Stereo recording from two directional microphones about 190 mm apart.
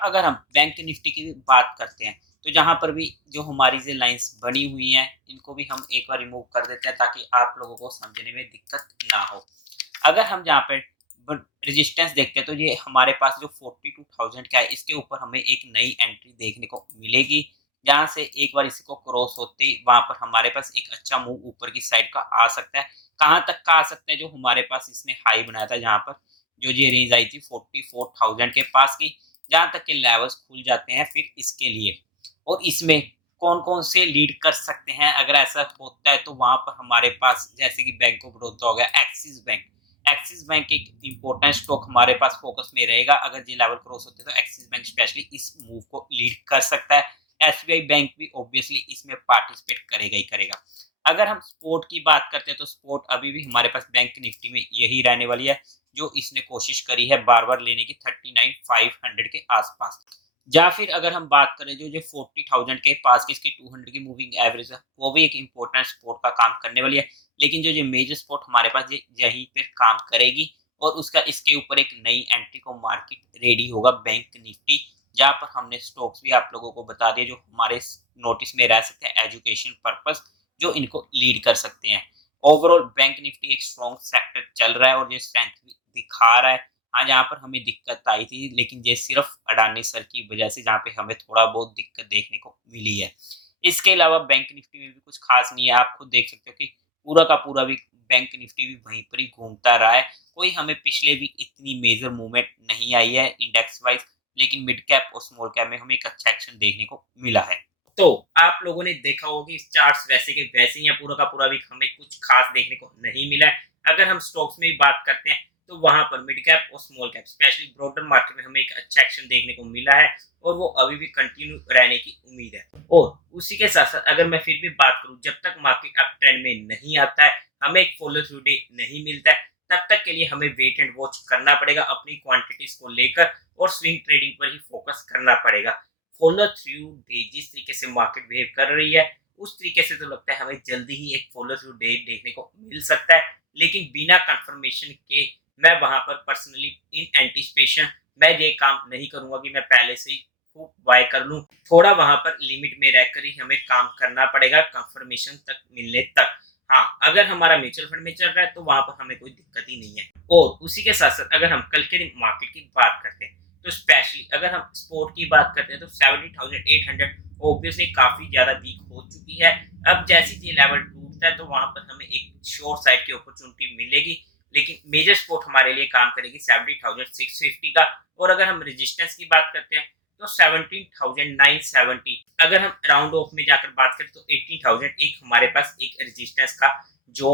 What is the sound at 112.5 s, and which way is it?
Speech, 10° left (ahead or behind).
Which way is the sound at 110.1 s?
10° left (ahead or behind).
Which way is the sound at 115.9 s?
15° left (ahead or behind).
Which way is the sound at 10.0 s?
25° right (ahead or behind).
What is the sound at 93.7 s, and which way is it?
Speech, 25° right (ahead or behind).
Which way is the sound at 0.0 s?
25° right (ahead or behind).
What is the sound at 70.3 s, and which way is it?
Speech, 25° right (ahead or behind).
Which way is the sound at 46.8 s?
25° right (ahead or behind).